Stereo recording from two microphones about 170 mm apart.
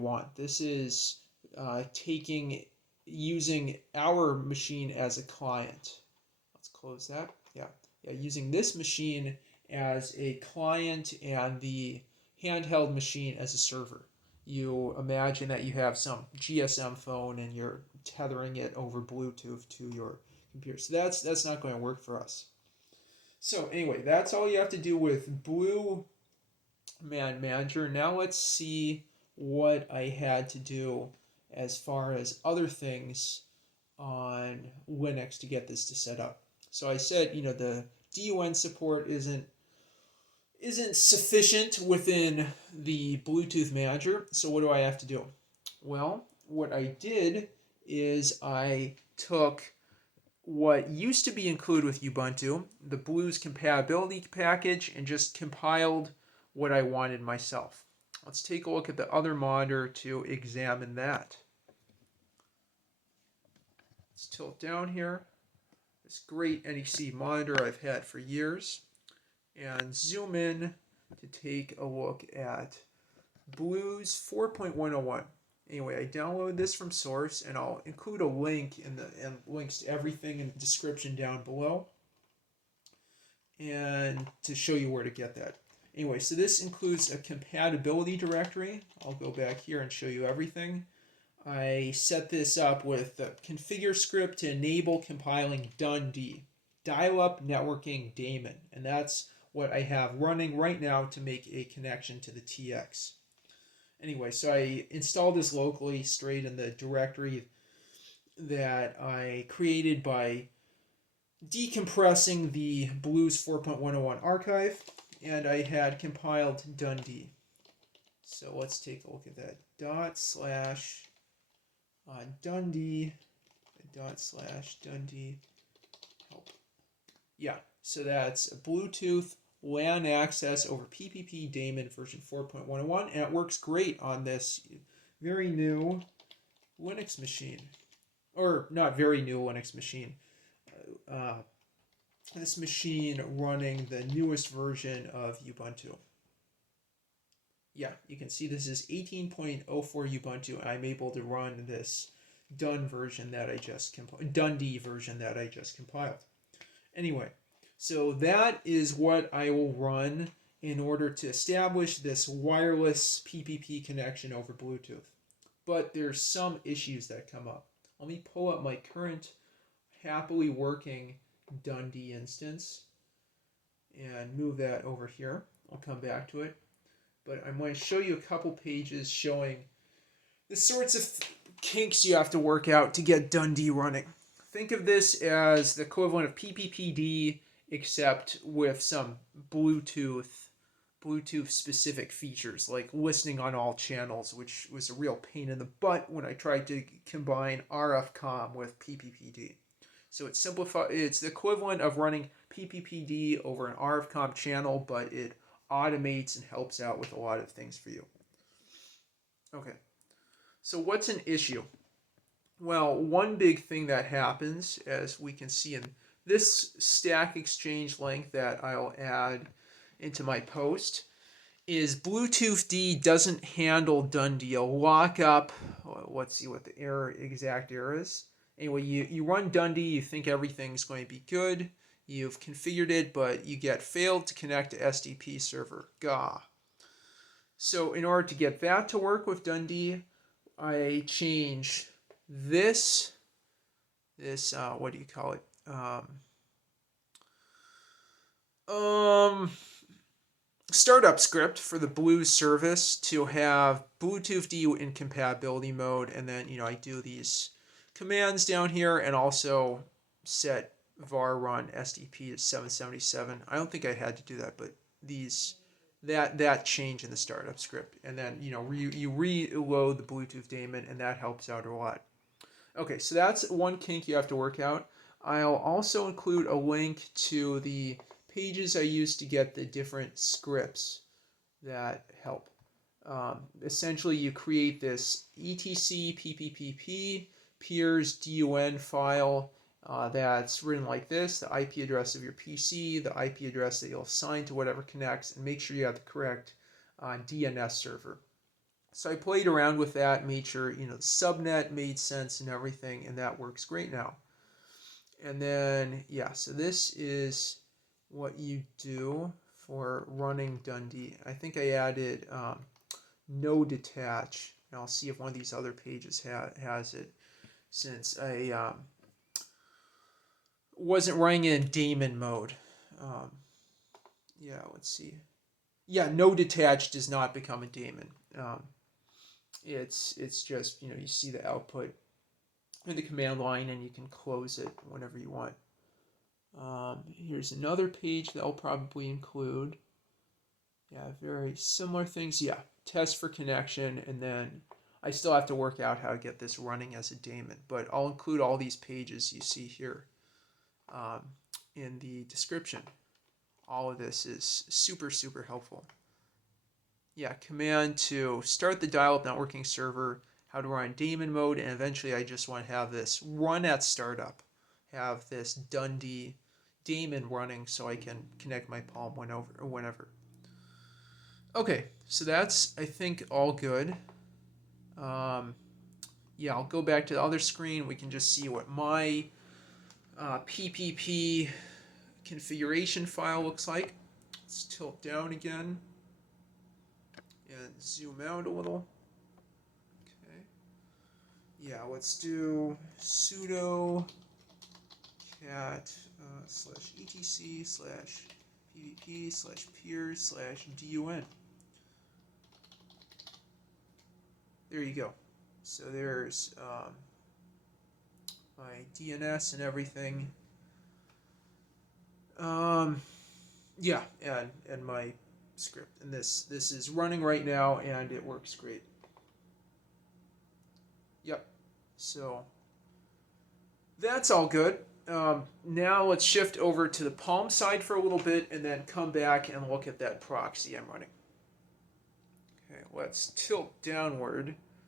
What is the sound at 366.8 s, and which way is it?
Speech, centre (ahead or behind).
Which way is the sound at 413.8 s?
15° left (ahead or behind).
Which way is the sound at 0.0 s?
40° left (ahead or behind).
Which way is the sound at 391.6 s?
15° left (ahead or behind).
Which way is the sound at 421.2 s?
20° left (ahead or behind).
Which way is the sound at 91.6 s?
50° left (ahead or behind).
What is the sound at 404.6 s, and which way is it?
Speech, 15° left (ahead or behind).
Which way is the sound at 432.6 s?
5° left (ahead or behind).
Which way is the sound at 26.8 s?
35° left (ahead or behind).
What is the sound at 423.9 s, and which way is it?
Speech, 15° left (ahead or behind).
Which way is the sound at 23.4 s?
50° left (ahead or behind).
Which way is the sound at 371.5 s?
Centre (ahead or behind).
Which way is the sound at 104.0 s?
50° left (ahead or behind).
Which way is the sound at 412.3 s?
15° left (ahead or behind).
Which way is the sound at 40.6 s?
45° left (ahead or behind).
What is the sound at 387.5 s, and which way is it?
Speech, centre (ahead or behind).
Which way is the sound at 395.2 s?
15° left (ahead or behind).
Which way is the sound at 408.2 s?
15° left (ahead or behind).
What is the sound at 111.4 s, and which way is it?
Speech, 45° left (ahead or behind).